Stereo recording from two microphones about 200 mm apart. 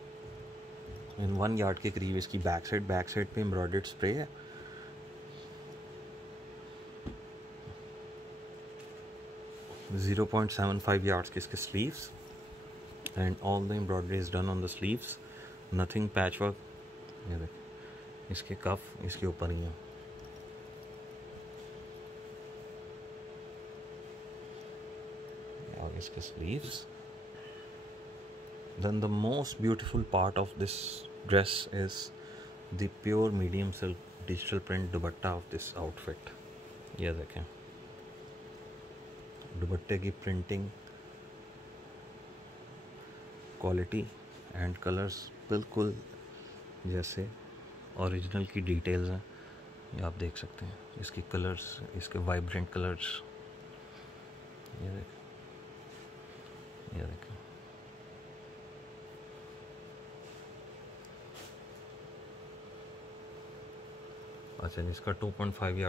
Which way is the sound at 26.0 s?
35° right (ahead or behind).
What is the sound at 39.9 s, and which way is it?
Speech, 15° right (ahead or behind).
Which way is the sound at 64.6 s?
15° left (ahead or behind).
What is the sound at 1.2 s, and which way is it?
Speech, 20° right (ahead or behind).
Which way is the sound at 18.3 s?
10° right (ahead or behind).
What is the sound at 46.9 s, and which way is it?
Speech, 15° right (ahead or behind).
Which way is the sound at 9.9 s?
15° right (ahead or behind).